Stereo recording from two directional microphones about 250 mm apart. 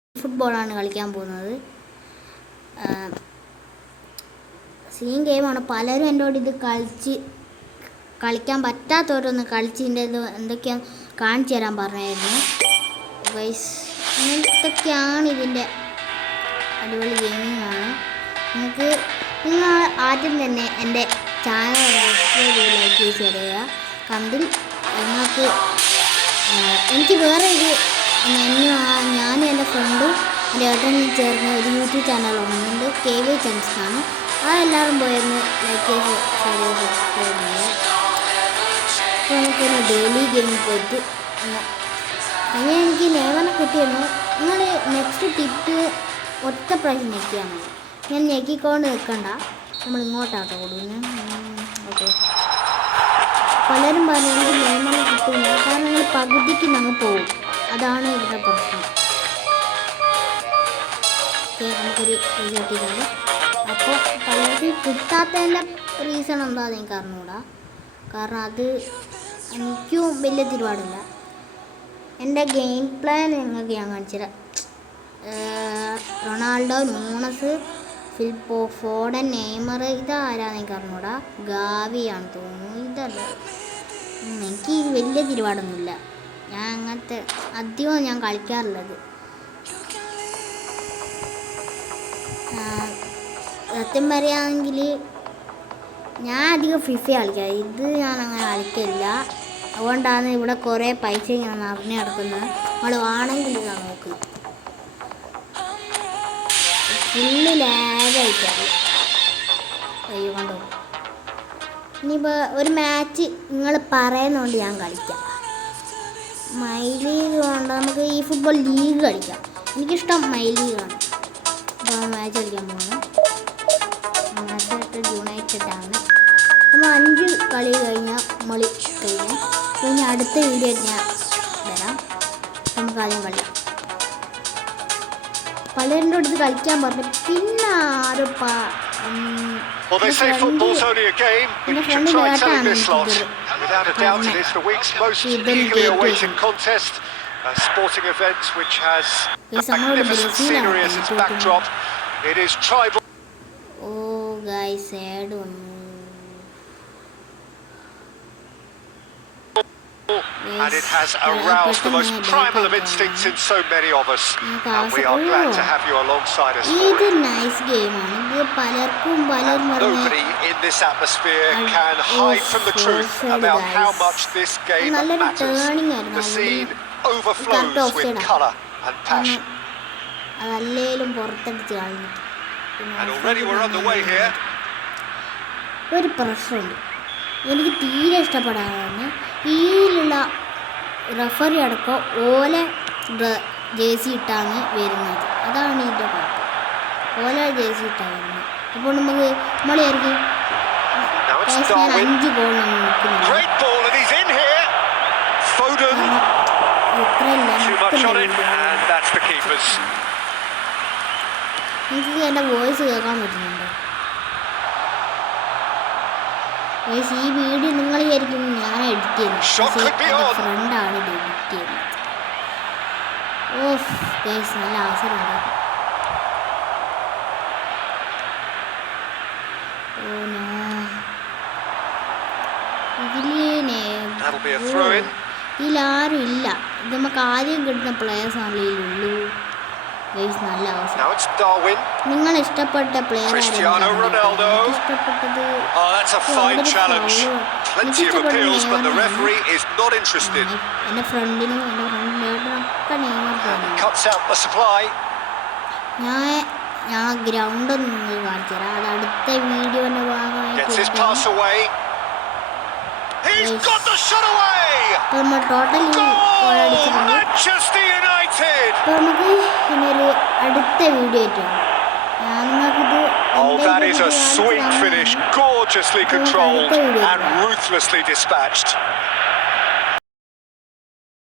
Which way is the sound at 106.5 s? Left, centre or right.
Right.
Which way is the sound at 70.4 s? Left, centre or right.
Centre.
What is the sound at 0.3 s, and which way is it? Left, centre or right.
A woman's voice, centre.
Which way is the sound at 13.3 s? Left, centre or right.
Centre.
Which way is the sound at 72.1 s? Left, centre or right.
Centre.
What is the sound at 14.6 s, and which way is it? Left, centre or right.
A woman's voice, centre.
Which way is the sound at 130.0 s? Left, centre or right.
Centre.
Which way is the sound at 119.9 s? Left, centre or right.
Centre.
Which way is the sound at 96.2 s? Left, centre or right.
Centre.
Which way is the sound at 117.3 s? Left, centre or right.
Centre.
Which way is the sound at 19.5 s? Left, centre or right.
Centre.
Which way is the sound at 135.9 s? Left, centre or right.
Centre.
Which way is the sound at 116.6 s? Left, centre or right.
Centre.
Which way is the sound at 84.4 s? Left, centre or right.
Centre.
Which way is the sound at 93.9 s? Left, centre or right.
Centre.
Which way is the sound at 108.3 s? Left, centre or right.
Right.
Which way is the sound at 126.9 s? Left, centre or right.
Centre.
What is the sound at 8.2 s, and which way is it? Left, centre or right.
A woman's voice, centre.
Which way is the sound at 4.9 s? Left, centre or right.
Centre.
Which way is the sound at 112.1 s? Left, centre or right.
Centre.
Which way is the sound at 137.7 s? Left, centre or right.
Centre.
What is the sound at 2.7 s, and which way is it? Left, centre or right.
A woman's voice, centre.